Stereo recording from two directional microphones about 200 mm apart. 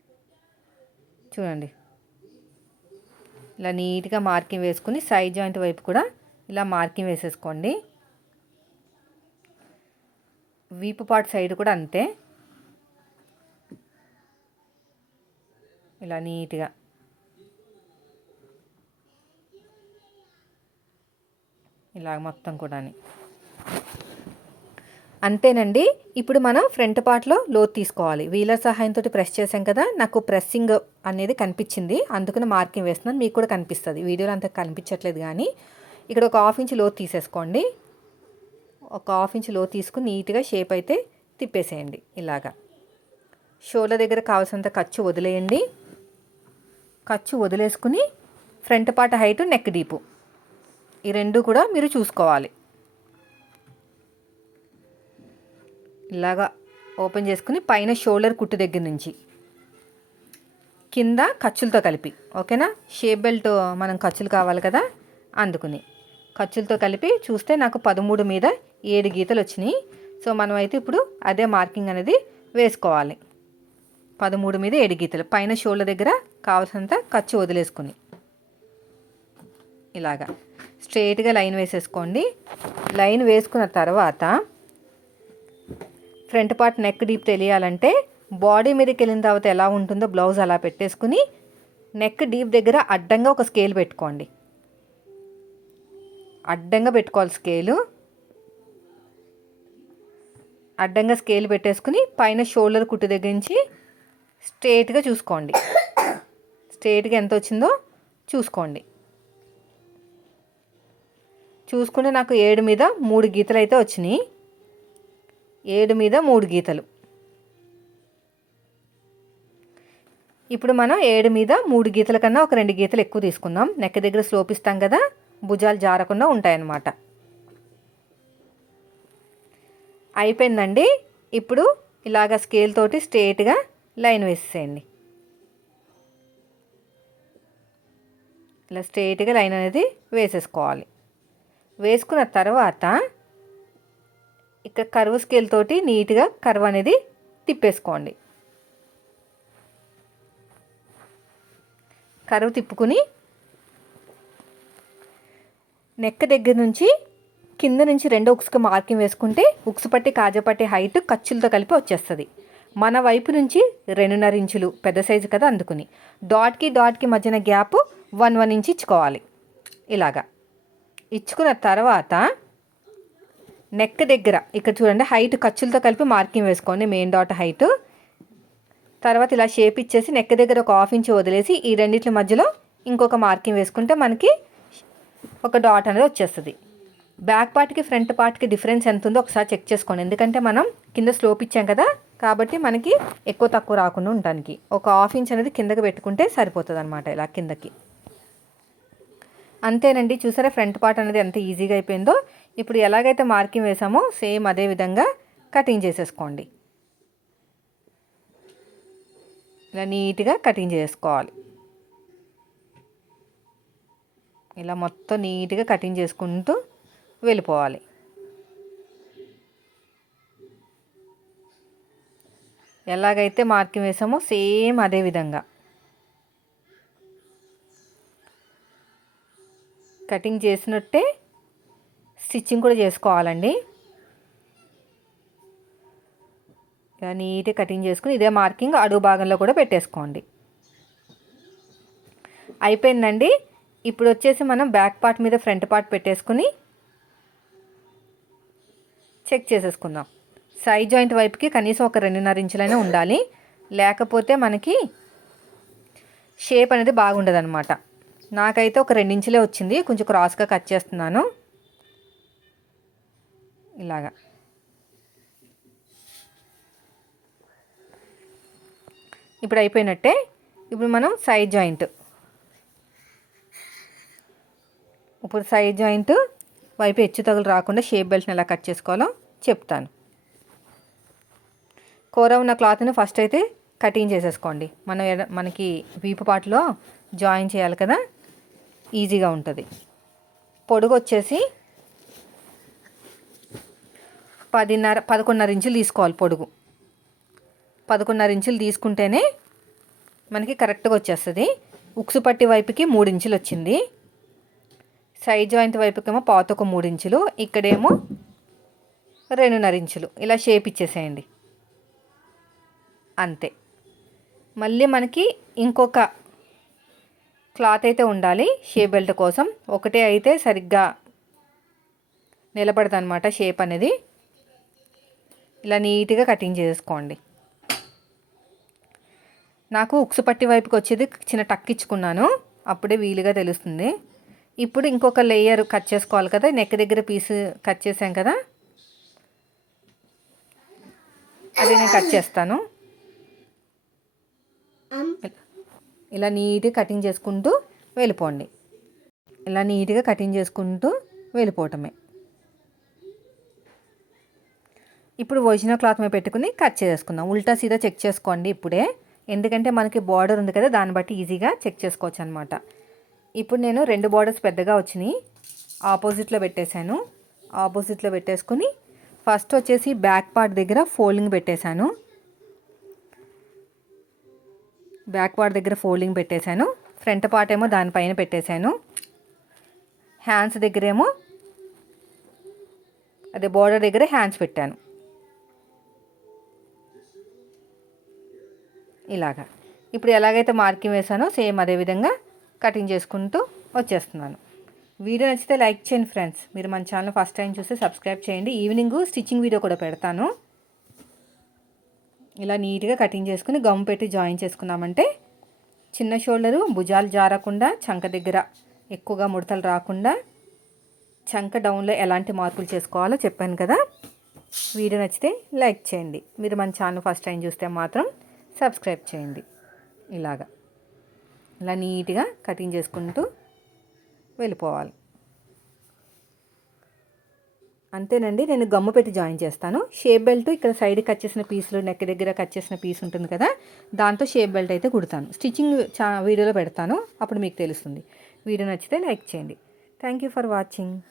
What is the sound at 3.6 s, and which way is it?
A woman's voice, centre (ahead or behind).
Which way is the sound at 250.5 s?
10° right (ahead or behind).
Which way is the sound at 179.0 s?
Centre (ahead or behind).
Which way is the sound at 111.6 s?
Centre (ahead or behind).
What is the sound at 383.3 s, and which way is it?
Speech, centre (ahead or behind).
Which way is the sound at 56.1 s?
Centre (ahead or behind).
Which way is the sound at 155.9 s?
5° left (ahead or behind).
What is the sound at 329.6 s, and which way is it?
Speech, 5° right (ahead or behind).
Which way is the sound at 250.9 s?
5° right (ahead or behind).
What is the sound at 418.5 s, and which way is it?
A woman's voice, 5° right (ahead or behind).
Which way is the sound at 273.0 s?
50° left (ahead or behind).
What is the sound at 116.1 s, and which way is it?
A woman's voice, centre (ahead or behind).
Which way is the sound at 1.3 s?
Centre (ahead or behind).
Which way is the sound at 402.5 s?
40° right (ahead or behind).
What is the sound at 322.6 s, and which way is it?
A woman's voice, 5° right (ahead or behind).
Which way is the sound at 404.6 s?
45° right (ahead or behind).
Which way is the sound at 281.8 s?
Centre (ahead or behind).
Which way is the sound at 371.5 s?
Centre (ahead or behind).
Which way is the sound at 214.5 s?
Centre (ahead or behind).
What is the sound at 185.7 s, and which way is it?
Speech, 5° right (ahead or behind).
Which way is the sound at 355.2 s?
5° right (ahead or behind).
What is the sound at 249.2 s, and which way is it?
Speech, 10° right (ahead or behind).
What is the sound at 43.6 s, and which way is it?
A woman's voice, centre (ahead or behind).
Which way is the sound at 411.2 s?
10° right (ahead or behind).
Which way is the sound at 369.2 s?
Centre (ahead or behind).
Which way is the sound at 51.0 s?
5° left (ahead or behind).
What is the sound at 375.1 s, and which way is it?
Speech, 5° left (ahead or behind).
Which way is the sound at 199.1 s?
Centre (ahead or behind).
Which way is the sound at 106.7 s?
Centre (ahead or behind).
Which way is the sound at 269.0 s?
Centre (ahead or behind).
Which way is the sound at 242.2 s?
5° right (ahead or behind).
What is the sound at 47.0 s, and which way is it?
A woman's voice, 5° left (ahead or behind).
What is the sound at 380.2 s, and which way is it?
A woman's voice, 5° left (ahead or behind).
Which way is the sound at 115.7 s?
Centre (ahead or behind).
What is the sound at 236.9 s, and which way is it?
Speech, 10° right (ahead or behind).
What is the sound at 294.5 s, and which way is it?
Speech, 5° right (ahead or behind).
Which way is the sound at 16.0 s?
5° right (ahead or behind).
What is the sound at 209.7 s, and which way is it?
Speech, centre (ahead or behind).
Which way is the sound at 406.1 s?
10° right (ahead or behind).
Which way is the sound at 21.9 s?
5° right (ahead or behind).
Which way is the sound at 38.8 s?
Centre (ahead or behind).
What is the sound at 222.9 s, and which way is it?
Speech, 5° right (ahead or behind).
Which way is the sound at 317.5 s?
5° right (ahead or behind).